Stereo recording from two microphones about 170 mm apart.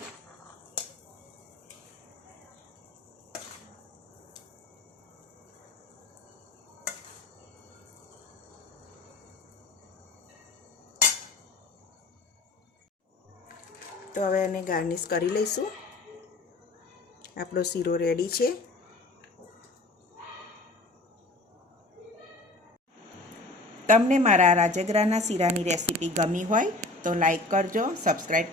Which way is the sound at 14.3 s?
50° left (ahead or behind).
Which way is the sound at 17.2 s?
70° left (ahead or behind).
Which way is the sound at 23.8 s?
45° right (ahead or behind).